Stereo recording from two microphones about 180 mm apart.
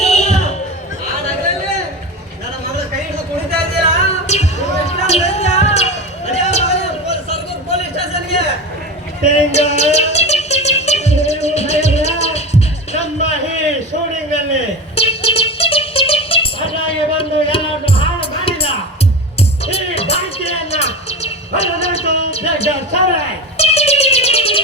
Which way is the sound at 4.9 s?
35° left (ahead or behind).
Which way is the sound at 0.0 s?
35° left (ahead or behind).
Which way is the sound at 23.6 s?
35° left (ahead or behind).